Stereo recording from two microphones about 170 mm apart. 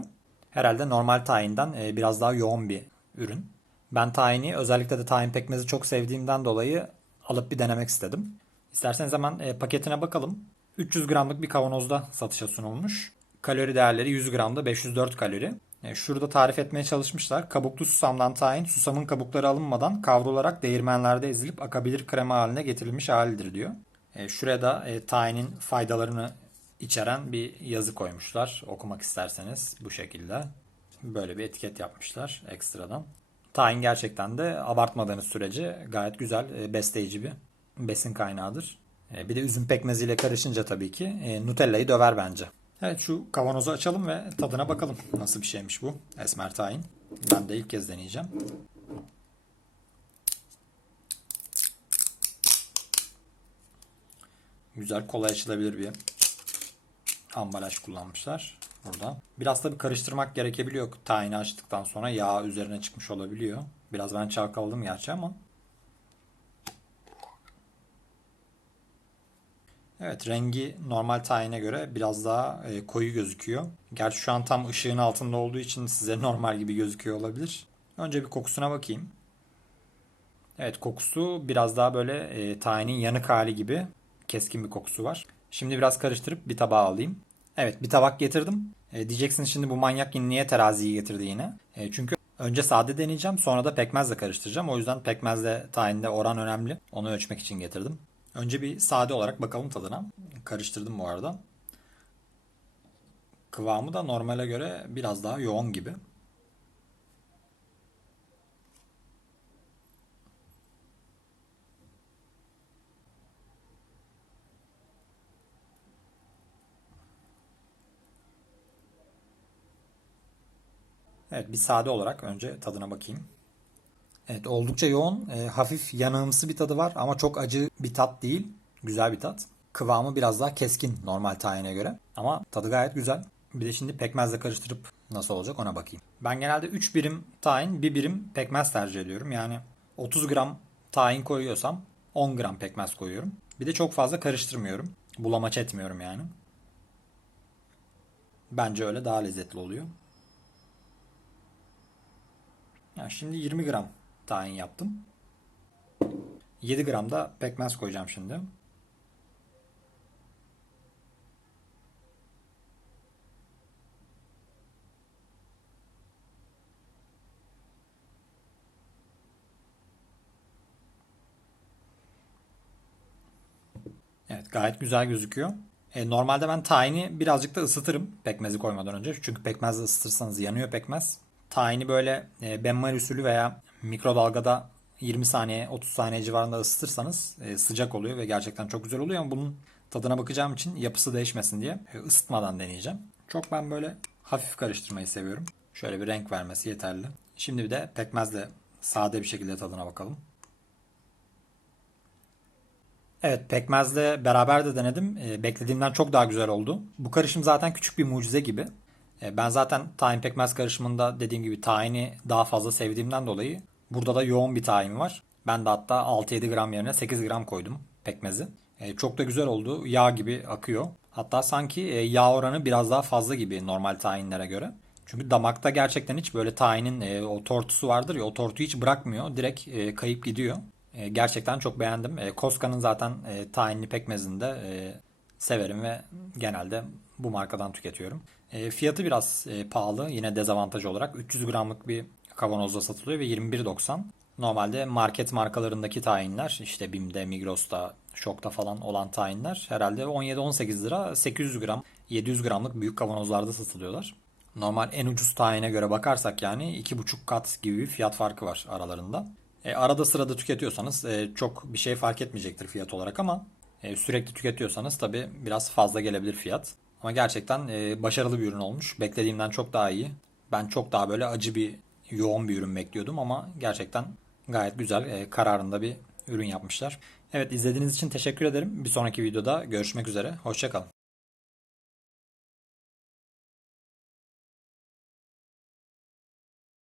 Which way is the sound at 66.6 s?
5° left (ahead or behind).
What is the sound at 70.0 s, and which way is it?
Speech, centre (ahead or behind).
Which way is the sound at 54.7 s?
5° right (ahead or behind).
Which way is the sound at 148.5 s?
5° right (ahead or behind).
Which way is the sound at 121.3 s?
15° right (ahead or behind).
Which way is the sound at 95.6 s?
10° right (ahead or behind).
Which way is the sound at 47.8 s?
5° right (ahead or behind).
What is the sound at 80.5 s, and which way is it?
Speech, 5° right (ahead or behind).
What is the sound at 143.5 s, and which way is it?
Speech, 5° right (ahead or behind).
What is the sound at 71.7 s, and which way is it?
Speech, centre (ahead or behind).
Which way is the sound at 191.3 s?
10° right (ahead or behind).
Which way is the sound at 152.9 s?
10° right (ahead or behind).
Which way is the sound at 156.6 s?
5° right (ahead or behind).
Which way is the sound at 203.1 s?
15° right (ahead or behind).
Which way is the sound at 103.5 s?
5° right (ahead or behind).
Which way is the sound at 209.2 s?
Centre (ahead or behind).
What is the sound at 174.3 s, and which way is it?
Speech, 5° right (ahead or behind).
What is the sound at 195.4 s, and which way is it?
Speech, centre (ahead or behind).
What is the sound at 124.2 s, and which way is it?
Speech, 20° right (ahead or behind).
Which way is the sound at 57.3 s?
10° right (ahead or behind).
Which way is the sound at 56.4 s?
Centre (ahead or behind).